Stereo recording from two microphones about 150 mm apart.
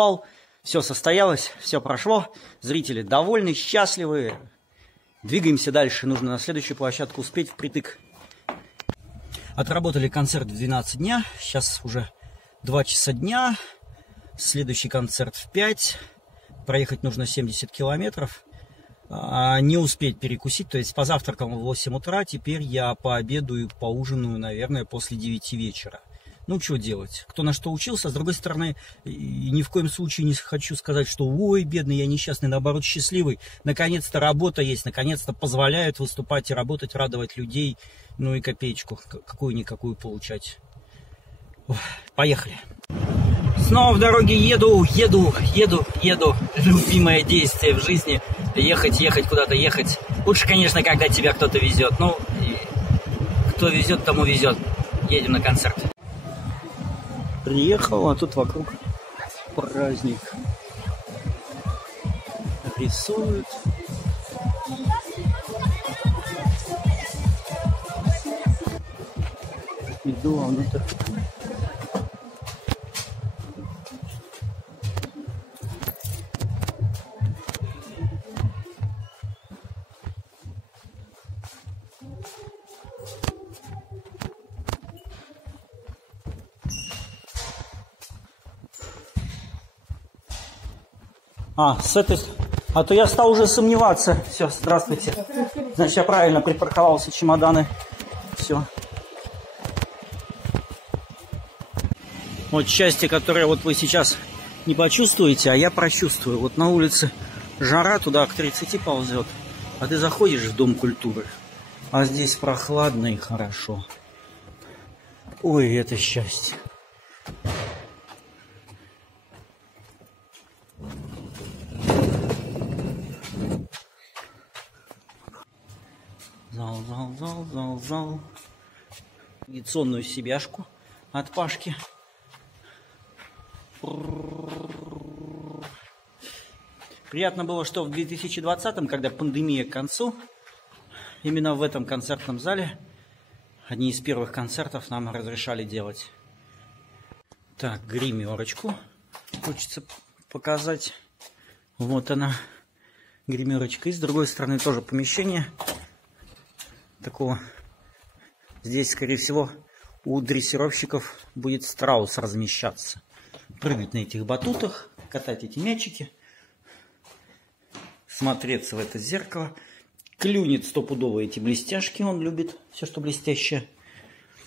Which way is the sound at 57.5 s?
20° left (ahead or behind).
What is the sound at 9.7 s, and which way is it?
Speech, centre (ahead or behind).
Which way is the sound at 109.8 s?
15° left (ahead or behind).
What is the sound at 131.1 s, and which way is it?
A man's voice, centre (ahead or behind).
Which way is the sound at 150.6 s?
30° left (ahead or behind).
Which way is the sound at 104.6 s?
45° left (ahead or behind).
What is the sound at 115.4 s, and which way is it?
Speech, 15° left (ahead or behind).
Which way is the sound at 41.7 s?
5° left (ahead or behind).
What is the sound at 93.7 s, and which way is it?
Speech, 20° left (ahead or behind).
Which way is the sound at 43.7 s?
15° left (ahead or behind).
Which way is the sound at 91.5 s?
35° left (ahead or behind).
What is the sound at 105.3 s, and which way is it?
Speech, 30° left (ahead or behind).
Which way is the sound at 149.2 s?
10° left (ahead or behind).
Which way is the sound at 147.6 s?
Centre (ahead or behind).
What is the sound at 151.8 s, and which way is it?
Speech, 10° left (ahead or behind).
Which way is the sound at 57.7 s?
5° left (ahead or behind).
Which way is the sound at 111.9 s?
20° left (ahead or behind).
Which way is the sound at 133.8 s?
Centre (ahead or behind).